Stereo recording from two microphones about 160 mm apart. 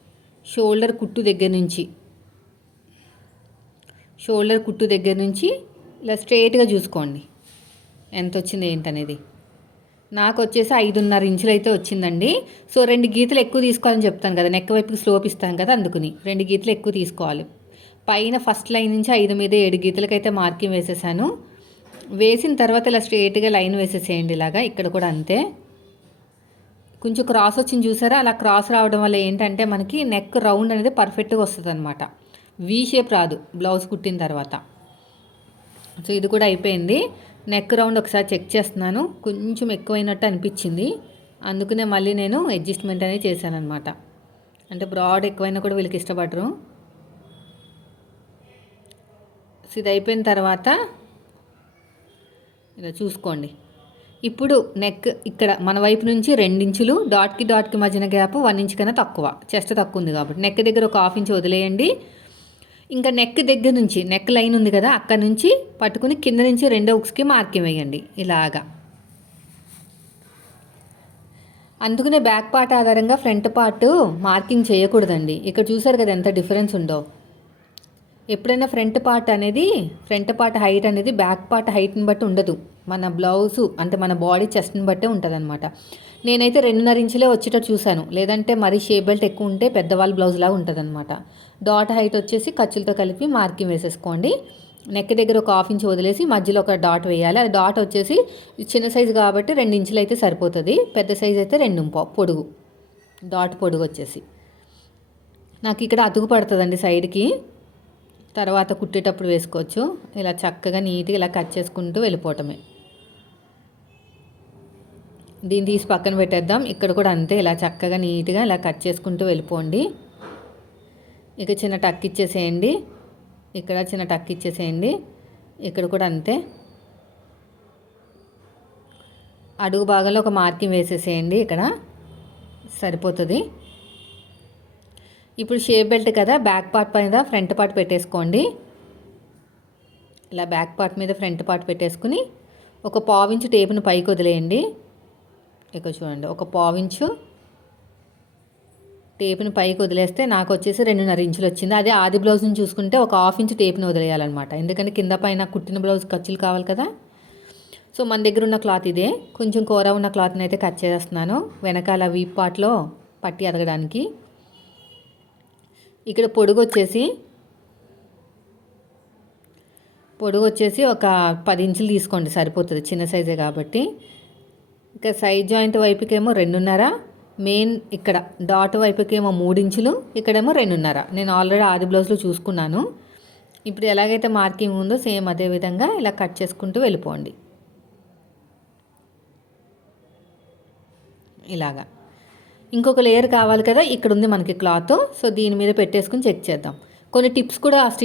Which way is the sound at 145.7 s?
40° left (ahead or behind).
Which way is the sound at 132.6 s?
40° left (ahead or behind).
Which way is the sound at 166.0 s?
40° left (ahead or behind).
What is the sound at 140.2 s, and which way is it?
A woman's voice, 40° left (ahead or behind).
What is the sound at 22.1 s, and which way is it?
A woman's voice, 40° left (ahead or behind).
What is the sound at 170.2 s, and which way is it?
A woman's voice, 40° left (ahead or behind).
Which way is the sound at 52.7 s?
40° left (ahead or behind).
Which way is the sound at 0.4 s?
40° left (ahead or behind).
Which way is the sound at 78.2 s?
35° left (ahead or behind).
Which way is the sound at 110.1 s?
40° left (ahead or behind).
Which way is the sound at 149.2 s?
35° left (ahead or behind).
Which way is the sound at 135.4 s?
40° left (ahead or behind).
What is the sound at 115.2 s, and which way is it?
A woman's voice, 35° left (ahead or behind).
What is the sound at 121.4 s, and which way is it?
A woman's voice, 35° left (ahead or behind).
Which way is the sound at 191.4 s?
40° left (ahead or behind).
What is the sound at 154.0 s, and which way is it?
A woman's voice, 35° left (ahead or behind).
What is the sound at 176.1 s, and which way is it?
A woman's voice, 40° left (ahead or behind).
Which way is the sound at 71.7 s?
35° left (ahead or behind).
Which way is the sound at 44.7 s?
35° left (ahead or behind).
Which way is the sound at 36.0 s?
35° left (ahead or behind).